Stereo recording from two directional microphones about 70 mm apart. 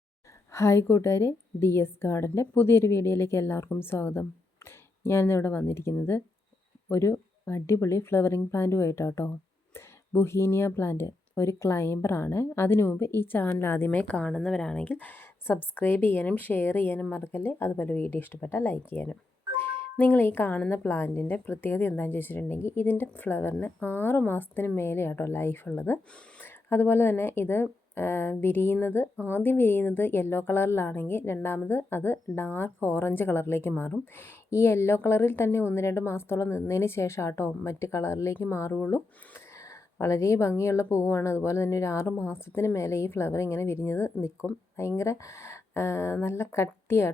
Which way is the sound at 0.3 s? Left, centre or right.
Left.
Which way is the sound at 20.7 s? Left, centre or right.
Left.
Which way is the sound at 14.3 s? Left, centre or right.
Centre.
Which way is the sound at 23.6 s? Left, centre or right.
Left.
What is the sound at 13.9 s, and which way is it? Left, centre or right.
A woman's voice, centre.